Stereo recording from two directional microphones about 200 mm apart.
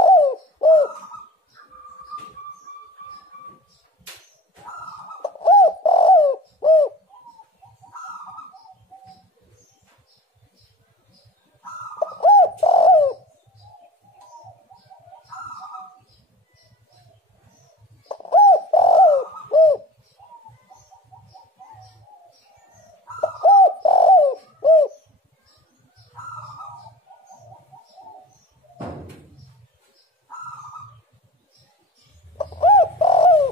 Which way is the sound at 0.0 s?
25° left (ahead or behind).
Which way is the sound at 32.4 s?
30° left (ahead or behind).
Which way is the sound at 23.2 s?
25° left (ahead or behind).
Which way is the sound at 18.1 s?
25° left (ahead or behind).